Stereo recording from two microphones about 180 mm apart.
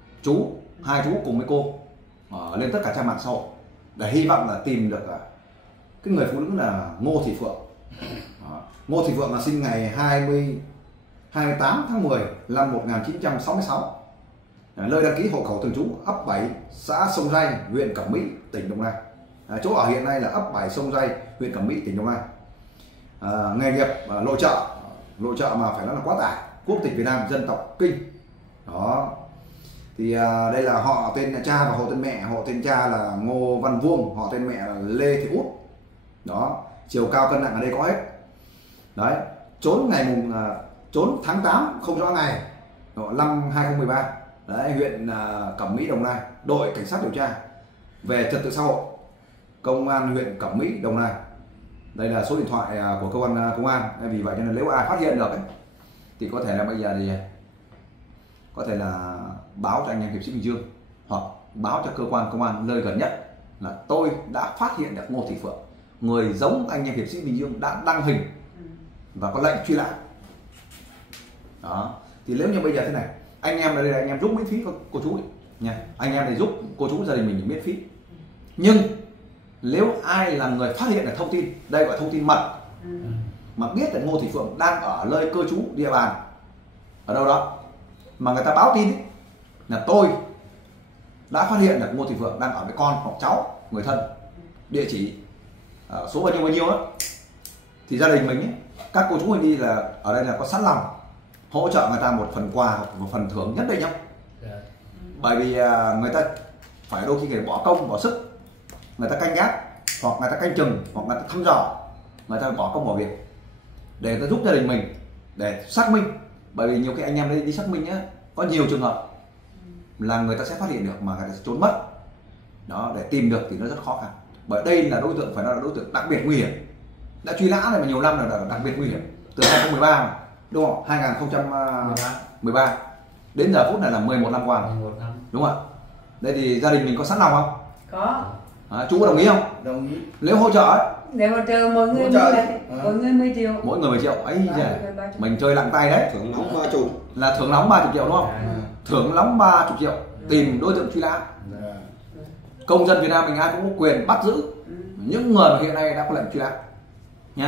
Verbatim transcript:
chú, hai chú cùng với cô uh, lên tất cả trang mạng xã hội để hy vọng là tìm được uh, cái người phụ nữ là Ngô Thị Phượng. uh, Ngô Thị Phượng là sinh ngày hai mươi tám tháng mười năm một nghìn chín trăm sáu mươi sáu. Nơi đăng ký hộ khẩu thường trú ấp bảy, xã Sông Ray, huyện Cẩm Mỹ, tỉnh Đồng Nai. À, chỗ ở hiện nay là ấp bảy Sông Ray, huyện Cẩm Mỹ, tỉnh Đồng Nai. À, nghề nghiệp à, nội trợ, nội trợ mà phải nói là quá tải, quốc tịch Việt Nam, dân tộc Kinh. Đó. Thì à, đây là họ tên cha và họ tên mẹ. Họ tên cha là Ngô Văn Vuông, họ tên mẹ là Lê Thị Út. Đó, chiều cao cân nặng ở đây có hết. Đấy, trốn ngày mùng à, trốn tháng tám không rõ ngày năm hai không một ba. Đấy, huyện uh, Cẩm Mỹ, Đồng Nai, đội cảnh sát điều tra về trật tự xã hội, công an huyện Cẩm Mỹ, Đồng Nai. Đây là số điện thoại uh, của cơ quan uh, công an. Vì vậy cho nên nếu ai phát hiện được ấy, thì có thể là bây giờ thì có thể là báo cho anh em hiệp sĩ Bình Dương hoặc báo cho cơ quan công an nơi gần nhất là tôi đã phát hiện được Ngô Thị Phượng, người giống anh em hiệp sĩ Bình Dương đã đăng hình và có lệnh truy nã. Đó, thì nếu như bây giờ thế này, anh em ở đây là anh em giúp miễn phí cô chú ấy, nha. Anh em này giúp cô chú gia đình mình miễn phí. Nhưng nếu ai là người phát hiện được thông tin, đây gọi thông tin mật, mà biết là Ngô Thị Phượng đang ở nơi cư trú địa bàn ở đâu đó, mà người ta báo tin ấy, là tôi đã phát hiện được Ngô Thị Phượng đang ở với con hoặc cháu, người thân, địa chỉ uh, số bao nhiêu bao nhiêu đó, thì gia đình mình ấy, các cô chú mình đi là ở đây là có sẵn lòng hỗ trợ người ta một phần quà hoặc một phần thưởng nhất định nhá. Yeah. Bởi vì uh, người ta phải đôi khi người bỏ công bỏ sức, người ta canh gác hoặc người ta canh chừng hoặc người ta thăm dò, người ta bỏ công bỏ việc để người ta giúp gia đình mình để xác minh. Bởi vì nhiều khi anh em đi, đi xác minh nhá, có nhiều trường hợp là người ta sẽ phát hiện được mà người ta sẽ trốn mất. Đó, để tìm được thì nó rất khó khăn. Bởi đây là đối tượng phải nói là đối tượng đặc biệt nguy hiểm, đã truy nã này mà nhiều năm rồi, là đặc biệt nguy hiểm từ hai không một ba mà, đúng không? hai không một ba đến giờ phút này là mười một năm qua, đúng không ạ? Đây thì gia đình mình có sẵn lòng không? Có. À, chú có đồng ý không? Đồng ý. Nếu hỗ trợ ấy, để hỗ trợ mỗi người mỗi người mười triệu. Mỗi người mười triệu. Ấy giời, mình chơi lặng tay đấy. Thưởng nóng ba chục. Là thưởng nóng ba mươi triệu đúng không? À. Thưởng nóng ba mươi triệu tìm đối tượng truy nã. À. Công dân Việt Nam mình ai cũng có quyền bắt giữ những người hiện nay đã có lệnh truy nã.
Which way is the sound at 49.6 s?
30° right (ahead or behind).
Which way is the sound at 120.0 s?
20° right (ahead or behind).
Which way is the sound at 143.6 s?
20° right (ahead or behind).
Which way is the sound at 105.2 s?
20° right (ahead or behind).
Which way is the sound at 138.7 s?
20° right (ahead or behind).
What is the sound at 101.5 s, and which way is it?
Speech, 20° right (ahead or behind).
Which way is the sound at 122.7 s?
20° right (ahead or behind).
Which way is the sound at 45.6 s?
30° right (ahead or behind).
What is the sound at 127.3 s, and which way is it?
Speech, 20° right (ahead or behind).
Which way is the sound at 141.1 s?
5° left (ahead or behind).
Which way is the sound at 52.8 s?
30° right (ahead or behind).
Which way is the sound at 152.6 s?
20° right (ahead or behind).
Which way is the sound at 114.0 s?
20° right (ahead or behind).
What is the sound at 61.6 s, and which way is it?
Speech, 20° right (ahead or behind).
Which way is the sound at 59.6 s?
20° right (ahead or behind).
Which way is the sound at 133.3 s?
20° right (ahead or behind).